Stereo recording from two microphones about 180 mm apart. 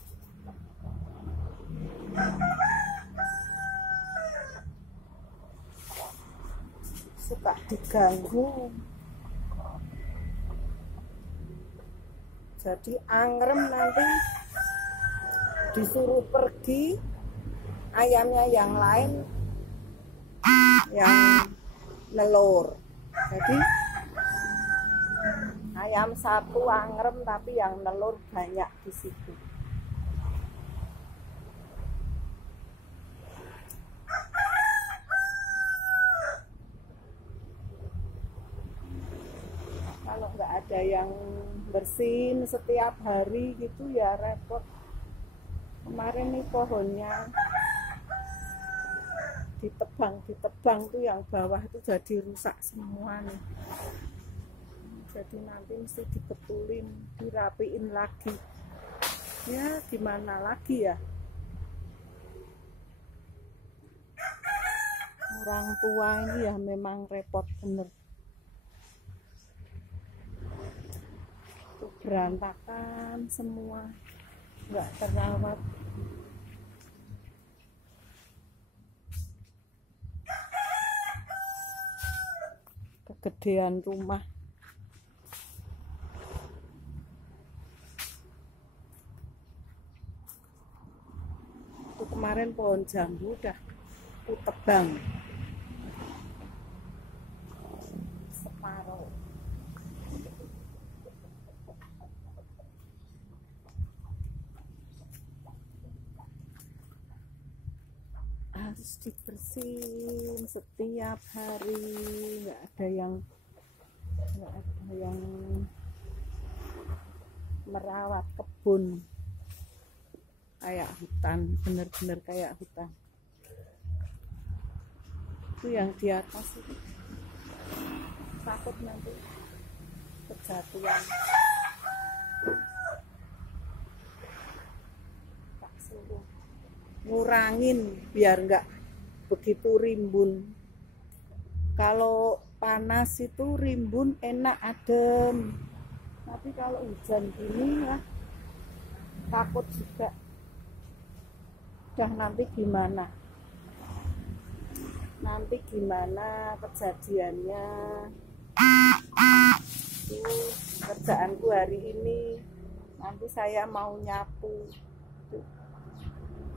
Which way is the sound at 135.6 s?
55° left (ahead or behind).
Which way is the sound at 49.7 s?
40° left (ahead or behind).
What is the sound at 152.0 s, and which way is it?
Speech, 25° left (ahead or behind).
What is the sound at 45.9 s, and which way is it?
A woman's voice, 30° left (ahead or behind).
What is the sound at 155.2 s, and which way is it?
Speech, 25° left (ahead or behind).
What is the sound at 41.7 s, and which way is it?
A woman's voice, 35° left (ahead or behind).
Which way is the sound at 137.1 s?
60° left (ahead or behind).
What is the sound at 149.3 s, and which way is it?
A woman's voice, 35° left (ahead or behind).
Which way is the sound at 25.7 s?
25° left (ahead or behind).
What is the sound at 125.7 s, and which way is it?
Speech, 50° left (ahead or behind).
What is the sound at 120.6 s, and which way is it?
Speech, 50° left (ahead or behind).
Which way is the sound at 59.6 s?
60° left (ahead or behind).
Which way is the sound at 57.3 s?
60° left (ahead or behind).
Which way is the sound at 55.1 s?
55° left (ahead or behind).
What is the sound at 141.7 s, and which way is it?
Speech, 40° left (ahead or behind).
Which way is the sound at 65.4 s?
35° left (ahead or behind).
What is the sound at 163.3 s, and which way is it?
A woman's voice, 5° left (ahead or behind).